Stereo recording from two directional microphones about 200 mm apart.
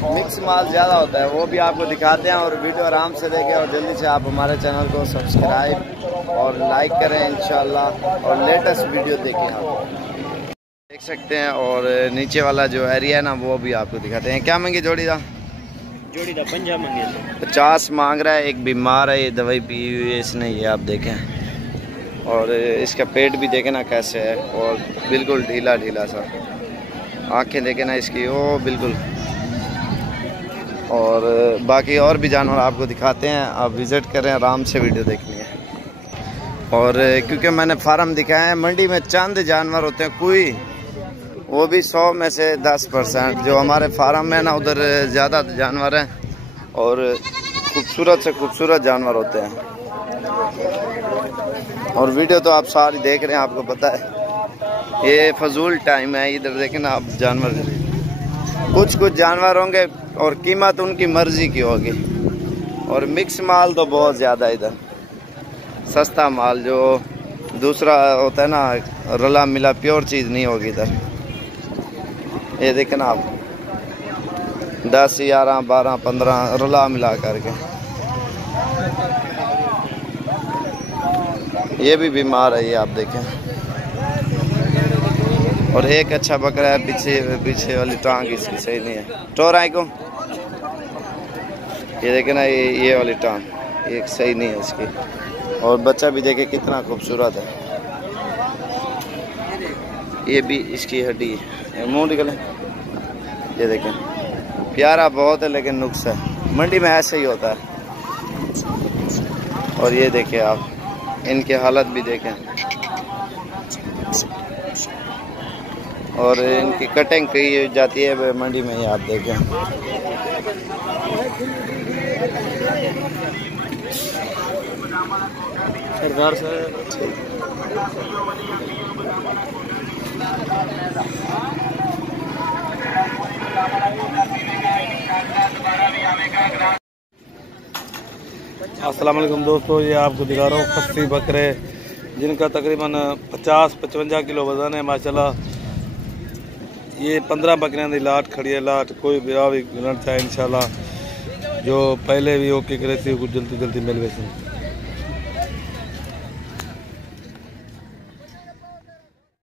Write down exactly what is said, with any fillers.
Mix माल ज़्यादा होता है, वो भी आपको दिखाते हैं। और वीडियो आराम से देखें और जल्दी से आप हमारे चैनल को सब्सक्राइब और लाइक करें इंशाल्लाह, और लेटेस्ट वीडियो देखें आप देख सकते हैं। और नीचे वाला जो एरिया है ना वो भी आपको दिखाते हैं। क्या मांगे जोड़ी दा? जोड़ी दा पंजा मांगे, पचास मांग रहा है। एक बीमार है, ये दवाई पी हुई है इसने, ये आप देखें। और इसका पेट भी देखें ना कैसे है, और बिल्कुल ढीला ढीला सा। आँखें देखें ना इसकी, ओ बिल्कुल। और बाकी और भी जानवर आपको दिखाते हैं, आप विज़िट करें, आराम से वीडियो देखनी है। और क्योंकि मैंने फार्म दिखाया है, मंडी में चंद जानवर होते हैं, कोई वो भी सौ में से दस परसेंट। जो हमारे फार्म में ना उधर ज़्यादा जानवर हैं, और खूबसूरत से खूबसूरत जानवर होते हैं। और वीडियो तो आप सारी देख रहे हैं, आपको पता है ये फजूल टाइम है। इधर देखें ना आप जानवर, कुछ कुछ जानवर होंगे और कीमत उनकी मर्जी की होगी। और मिक्स माल तो बहुत ज़्यादा इधर, सस्ता माल जो दूसरा होता है ना, रला मिला प्योर चीज़ नहीं होगी इधर। ये देखें ना आप, दस ग्यारह बारह पंद्रह रला मिला करके। ये भी बीमार है, ये आप देखें। और एक अच्छा बकरा है, पीछे पीछे वाली टांग इसकी सही नहीं है। टोराई को ये देखें ना, ये ये वाली टांग एक सही नहीं है इसकी। और बच्चा भी देखे कितना खूबसूरत है। ये भी इसकी हड्डी है, मुँह निकले, ये देखें। प्यारा बहुत है लेकिन नुक्स है, मंडी में ऐसे ही होता है। और ये देखें आप, इनकी हालत भी देखें, और इनकी कटिंग की जाती है मंडी में, ये आप देखें। सरदार से अस्सलाम वालेकुम दोस्तों, ये आपको दिखा रहा हूँ खस्सी बकरे, जिनका तकरीबन पचास पचवंजा किलो वजन है माशाल्लाह। ये पंद्रह बकरियां दी लाट खड़ी है, लाट कोई बिरा भी गिनट है इंशाल्लाह। जो पहले भी ओके करे थी कुछ जल्दी जल्दी मिल वैसे।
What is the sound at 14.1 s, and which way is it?
Speech, 5° left (ahead or behind).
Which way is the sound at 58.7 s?
15° left (ahead or behind).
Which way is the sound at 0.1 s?
15° left (ahead or behind).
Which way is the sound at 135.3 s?
60° left (ahead or behind).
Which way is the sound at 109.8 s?
10° left (ahead or behind).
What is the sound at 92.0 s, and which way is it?
Speech, centre (ahead or behind).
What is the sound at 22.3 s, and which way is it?
Speech, 5° left (ahead or behind).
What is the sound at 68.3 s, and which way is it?
Speech, 10° left (ahead or behind).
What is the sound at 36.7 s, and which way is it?
Speech, 5° left (ahead or behind).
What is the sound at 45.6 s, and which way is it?
Speech, 5° left (ahead or behind).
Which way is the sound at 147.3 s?
Centre (ahead or behind).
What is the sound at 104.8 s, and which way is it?
Speech, centre (ahead or behind).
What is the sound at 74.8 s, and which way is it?
A man's voice, 10° left (ahead or behind).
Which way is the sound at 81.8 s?
Centre (ahead or behind).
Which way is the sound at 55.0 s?
5° left (ahead or behind).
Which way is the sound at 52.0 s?
20° left (ahead or behind).